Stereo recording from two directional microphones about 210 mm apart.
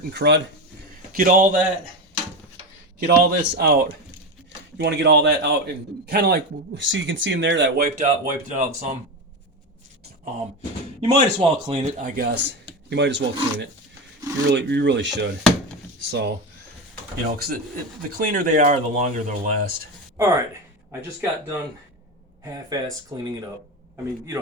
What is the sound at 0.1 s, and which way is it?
Speech, 55° right (ahead or behind).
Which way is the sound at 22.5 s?
15° right (ahead or behind).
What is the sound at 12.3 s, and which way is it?
Speech, 55° right (ahead or behind).